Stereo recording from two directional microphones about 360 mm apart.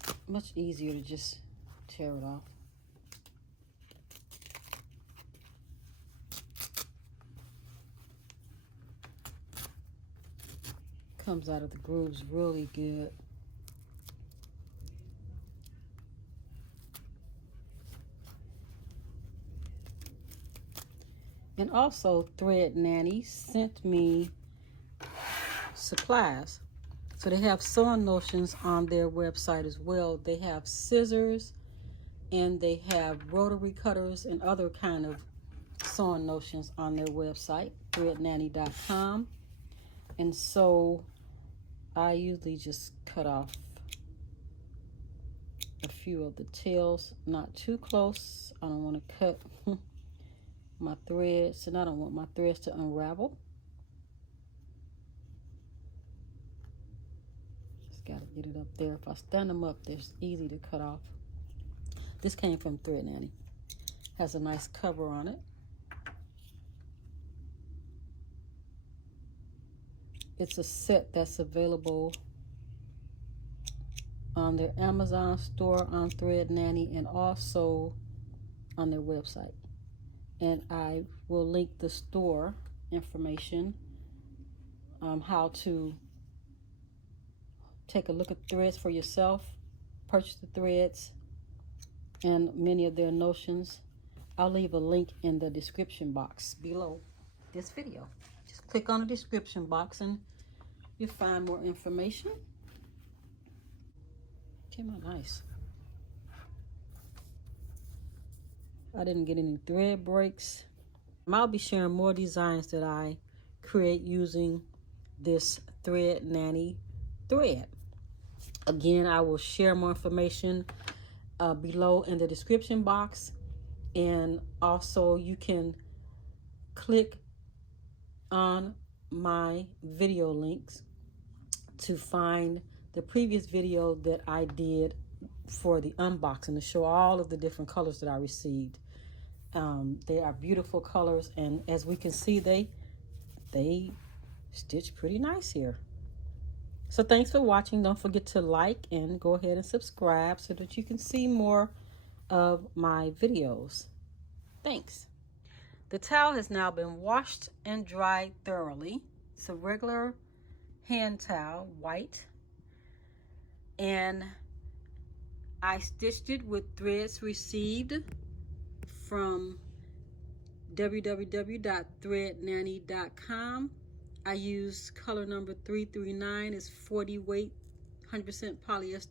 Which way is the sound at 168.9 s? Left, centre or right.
Centre.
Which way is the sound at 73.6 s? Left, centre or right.
Centre.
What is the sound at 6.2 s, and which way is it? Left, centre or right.
Scissors, centre.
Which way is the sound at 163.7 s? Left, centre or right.
Centre.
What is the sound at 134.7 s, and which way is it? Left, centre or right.
Speech, centre.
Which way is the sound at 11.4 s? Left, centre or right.
Centre.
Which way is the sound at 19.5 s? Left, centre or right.
Centre.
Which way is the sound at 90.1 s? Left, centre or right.
Centre.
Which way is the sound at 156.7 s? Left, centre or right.
Centre.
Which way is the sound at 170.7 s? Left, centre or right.
Centre.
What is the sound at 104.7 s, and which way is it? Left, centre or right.
Speech, centre.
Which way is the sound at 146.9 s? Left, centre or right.
Centre.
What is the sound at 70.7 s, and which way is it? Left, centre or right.
Speech, centre.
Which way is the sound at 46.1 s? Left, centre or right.
Centre.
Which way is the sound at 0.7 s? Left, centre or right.
Centre.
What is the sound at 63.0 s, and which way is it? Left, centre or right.
Scissors, centre.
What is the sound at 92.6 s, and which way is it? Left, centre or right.
Speech, centre.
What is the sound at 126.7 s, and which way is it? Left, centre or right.
Speech, centre.